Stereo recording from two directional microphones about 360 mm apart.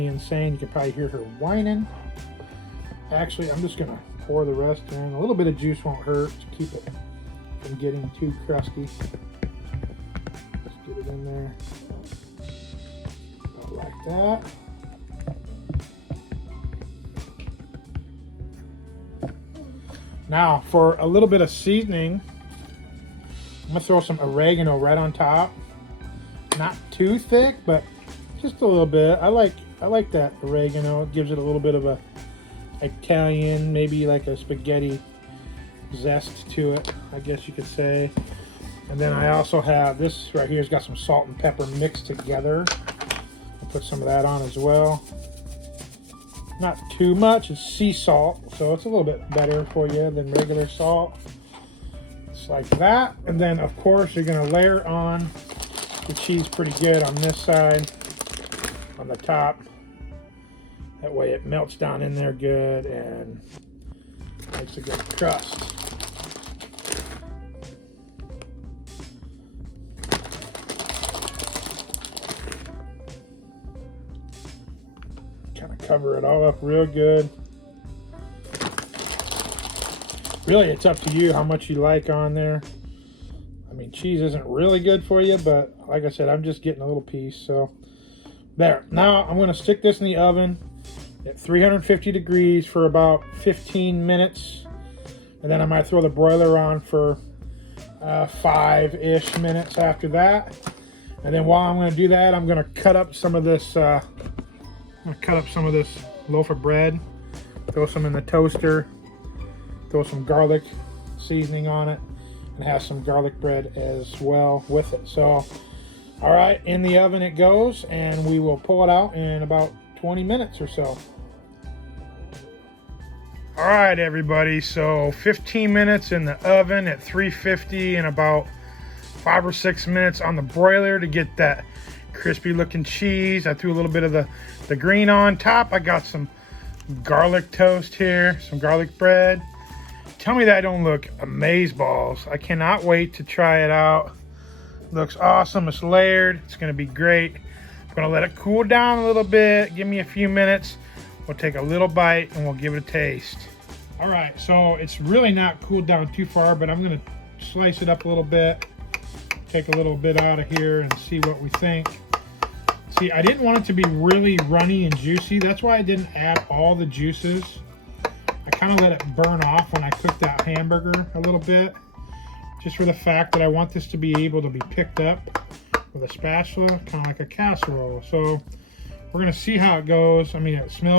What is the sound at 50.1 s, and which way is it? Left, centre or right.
Speech, centre.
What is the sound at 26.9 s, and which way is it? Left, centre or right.
Speech, centre.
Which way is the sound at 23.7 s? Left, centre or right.
Centre.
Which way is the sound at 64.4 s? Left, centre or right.
Centre.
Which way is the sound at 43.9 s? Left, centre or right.
Centre.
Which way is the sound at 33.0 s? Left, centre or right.
Centre.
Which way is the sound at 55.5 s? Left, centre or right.
Centre.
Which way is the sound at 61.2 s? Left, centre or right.
Centre.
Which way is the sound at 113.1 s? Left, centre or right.
Centre.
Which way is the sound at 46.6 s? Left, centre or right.
Centre.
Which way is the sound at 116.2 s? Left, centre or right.
Centre.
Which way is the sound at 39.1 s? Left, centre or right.
Centre.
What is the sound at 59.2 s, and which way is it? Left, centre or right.
Speech, centre.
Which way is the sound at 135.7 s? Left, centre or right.
Centre.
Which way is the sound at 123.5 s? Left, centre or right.
Centre.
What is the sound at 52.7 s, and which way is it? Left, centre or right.
Speech, centre.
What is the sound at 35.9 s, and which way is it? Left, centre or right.
Speech, centre.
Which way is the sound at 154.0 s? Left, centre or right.
Left.